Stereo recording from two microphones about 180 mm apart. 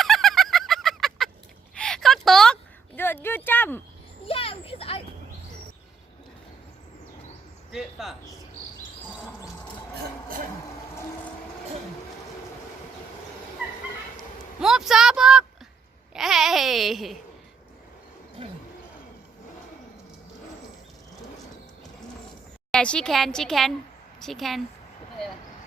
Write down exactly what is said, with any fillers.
เขาตกyou you jump yeah because I do it fast move so move hey yeah she can she can she can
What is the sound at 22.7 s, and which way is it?
A woman's voice, 5° left (ahead or behind).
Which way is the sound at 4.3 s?
30° left (ahead or behind).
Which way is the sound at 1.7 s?
5° left (ahead or behind).